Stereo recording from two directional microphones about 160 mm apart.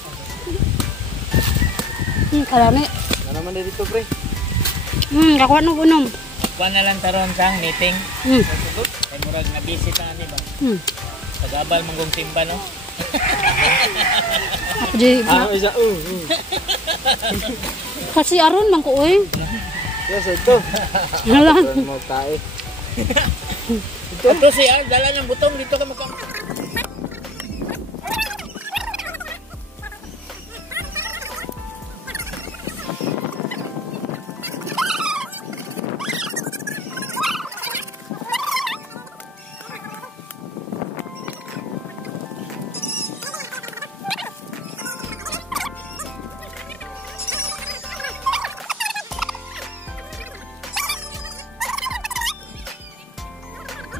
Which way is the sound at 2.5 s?
30° left (ahead or behind).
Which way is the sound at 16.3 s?
40° right (ahead or behind).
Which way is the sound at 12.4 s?
40° right (ahead or behind).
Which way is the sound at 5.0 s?
5° left (ahead or behind).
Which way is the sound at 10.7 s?
20° left (ahead or behind).